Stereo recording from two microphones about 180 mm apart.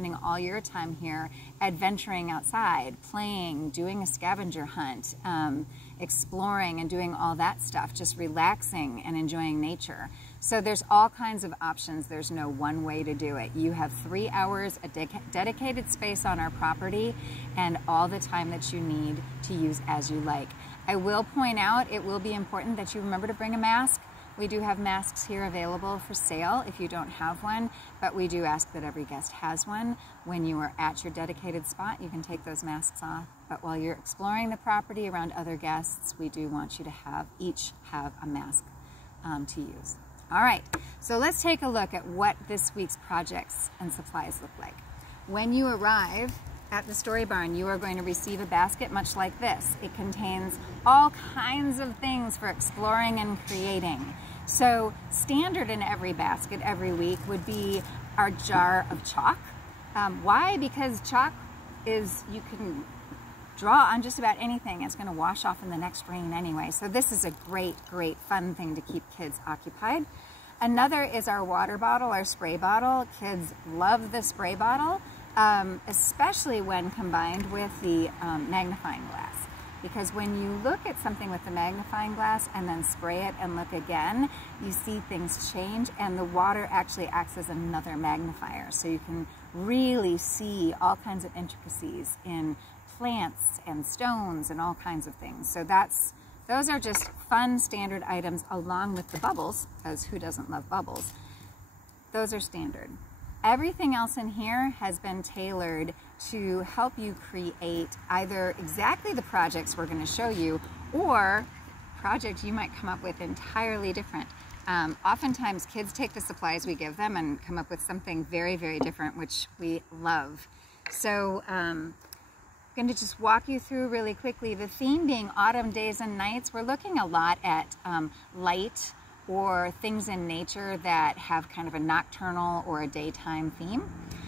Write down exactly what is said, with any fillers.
spending all your time here adventuring outside, playing, doing a scavenger hunt, um, exploring and doing all that stuff, just relaxing and enjoying nature. So there's all kinds of options. There's no one way to do it. You have three hours, a de dedicated space on our property, and all the time that you need to use as you like. I will point out, it will be important that you remember to bring a mask. We do have masks here available for sale if you don't have one, but we do ask that every guest has one. When you are at your dedicated spot, you can take those masks off. But while you're exploring the property around other guests, we do want you to have each have a mask um, to use. All right, so let's take a look at what this week's projects and supplies look like. When you arrive at the Story Barn, you are going to receive a basket much like this. It contains all kinds of things for exploring and creating. So standard in every basket every week would be our jar of chalk. Um, why? Because chalk is, you can draw on just about anything. It's going to wash off in the next rain anyway. So this is a great, great fun thing to keep kids occupied. Another is our water bottle, our spray bottle. Kids love the spray bottle, um, especially when combined with the um, magnifying glass. Because when you look at something with the magnifying glass and then spray it and look again, you see things change, and the water actually acts as another magnifier. So you can really see all kinds of intricacies in plants and stones and all kinds of things. So that's, those are just fun standard items along with the bubbles, because who doesn't love bubbles? Those are standard. Everything else in here has been tailored to help you create either exactly the projects we're going to show you, or projects you might come up with entirely different. Um, oftentimes kids take the supplies we give them and come up with something very, very different, which we love. So um, I'm going to just walk you through really quickly. The theme being autumn days and nights. We're looking a lot at um, light or things in nature that have kind of a nocturnal or a daytime theme.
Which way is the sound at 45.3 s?
20° left (ahead or behind).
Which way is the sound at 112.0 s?
5° left (ahead or behind).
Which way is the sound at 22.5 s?
10° left (ahead or behind).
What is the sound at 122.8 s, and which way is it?
Speech, 10° left (ahead or behind).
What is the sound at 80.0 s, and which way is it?
Speech, 10° left (ahead or behind).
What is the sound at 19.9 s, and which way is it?
A woman's voice, 10° left (ahead or behind).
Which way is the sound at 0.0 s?
10° left (ahead or behind).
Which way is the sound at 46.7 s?
10° left (ahead or behind).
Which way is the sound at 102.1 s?
10° left (ahead or behind).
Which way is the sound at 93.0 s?
10° left (ahead or behind).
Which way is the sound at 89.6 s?
10° left (ahead or behind).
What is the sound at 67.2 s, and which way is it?
Speech, 10° left (ahead or behind).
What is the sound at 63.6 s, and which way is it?
A woman's voice, 10° left (ahead or behind).